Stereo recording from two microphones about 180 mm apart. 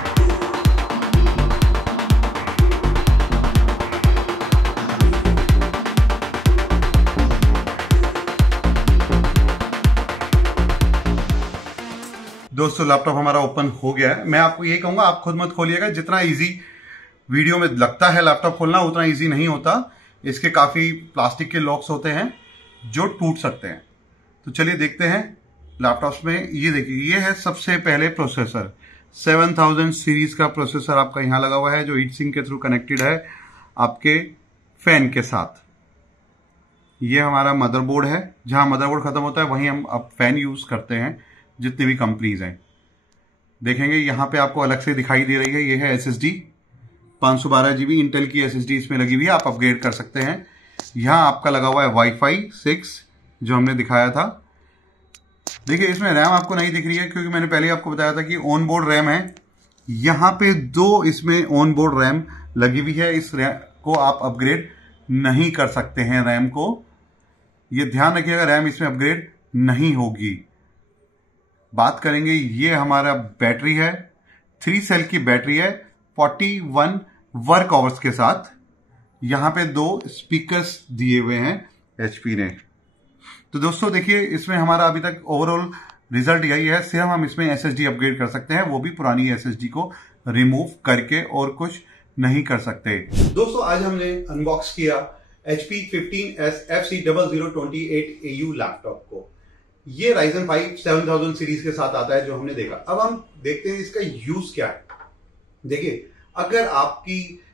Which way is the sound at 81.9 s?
10° right (ahead or behind).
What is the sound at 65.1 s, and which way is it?
Speech, 10° right (ahead or behind).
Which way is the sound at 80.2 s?
30° right (ahead or behind).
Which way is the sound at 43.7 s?
Centre (ahead or behind).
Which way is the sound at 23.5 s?
5° right (ahead or behind).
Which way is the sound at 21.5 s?
15° right (ahead or behind).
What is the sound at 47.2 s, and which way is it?
Speech, 25° right (ahead or behind).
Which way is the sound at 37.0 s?
10° right (ahead or behind).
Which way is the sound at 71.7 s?
15° right (ahead or behind).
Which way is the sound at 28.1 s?
15° right (ahead or behind).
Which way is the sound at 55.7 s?
10° right (ahead or behind).